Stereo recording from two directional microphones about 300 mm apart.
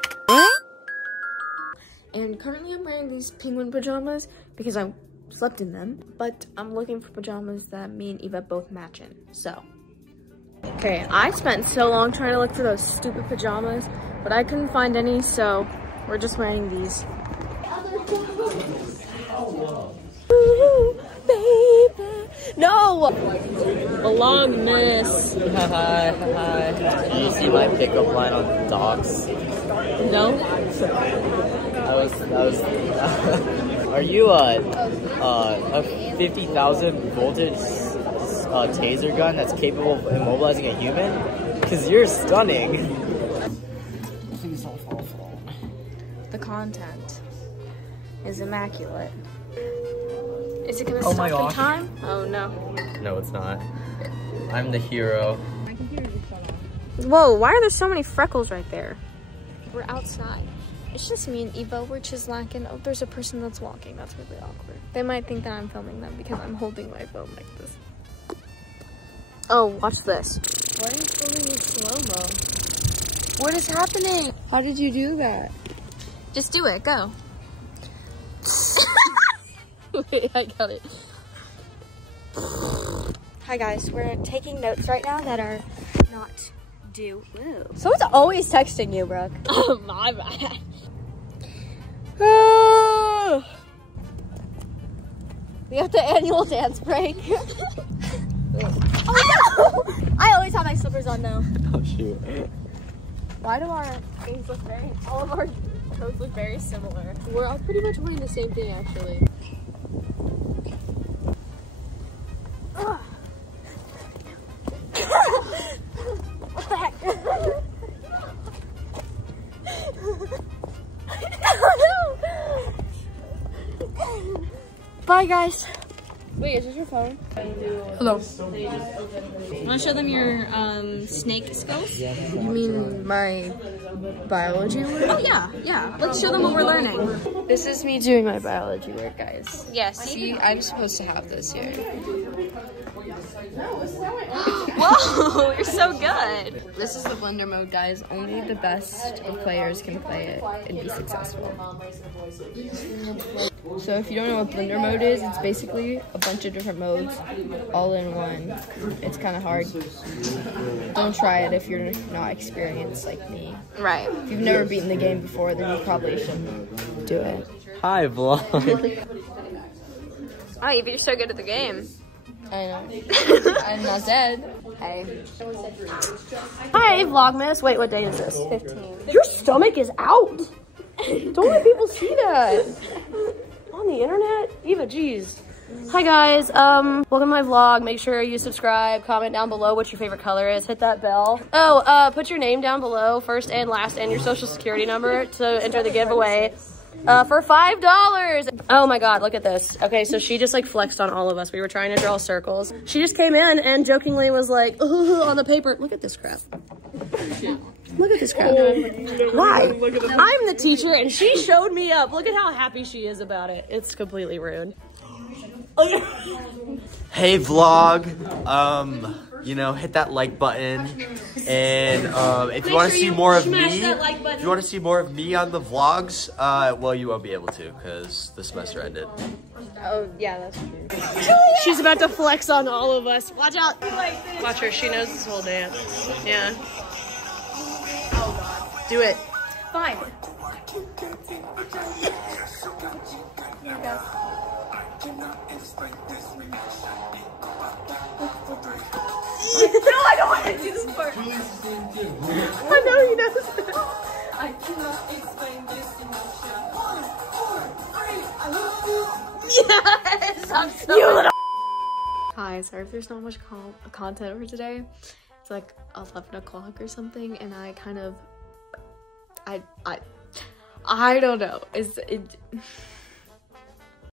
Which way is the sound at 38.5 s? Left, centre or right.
Centre.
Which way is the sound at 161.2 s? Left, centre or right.
Left.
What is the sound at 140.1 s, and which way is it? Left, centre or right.
Speech, left.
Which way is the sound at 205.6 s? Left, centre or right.
Right.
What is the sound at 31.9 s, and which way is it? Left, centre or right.
A man's voice, centre.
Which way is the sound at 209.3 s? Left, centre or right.
Centre.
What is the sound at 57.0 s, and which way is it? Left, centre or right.
A woman's voice, centre.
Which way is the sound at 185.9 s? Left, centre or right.
Centre.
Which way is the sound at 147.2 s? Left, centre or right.
Left.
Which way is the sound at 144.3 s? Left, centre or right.
Centre.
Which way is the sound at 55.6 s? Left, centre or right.
Right.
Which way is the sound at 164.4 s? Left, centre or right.
Left.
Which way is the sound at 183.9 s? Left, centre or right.
Centre.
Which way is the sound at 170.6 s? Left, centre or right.
Centre.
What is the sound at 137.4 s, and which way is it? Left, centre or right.
Speech, left.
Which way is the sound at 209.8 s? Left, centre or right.
Right.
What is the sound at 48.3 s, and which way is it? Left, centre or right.
Speech, centre.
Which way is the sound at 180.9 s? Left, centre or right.
Centre.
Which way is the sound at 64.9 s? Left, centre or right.
Centre.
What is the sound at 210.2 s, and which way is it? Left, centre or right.
A woman's voice, centre.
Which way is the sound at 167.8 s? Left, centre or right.
Centre.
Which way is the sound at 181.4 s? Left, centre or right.
Centre.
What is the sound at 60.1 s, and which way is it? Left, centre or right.
Speech, centre.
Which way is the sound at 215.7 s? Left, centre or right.
Right.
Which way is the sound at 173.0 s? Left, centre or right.
Centre.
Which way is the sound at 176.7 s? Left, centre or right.
Centre.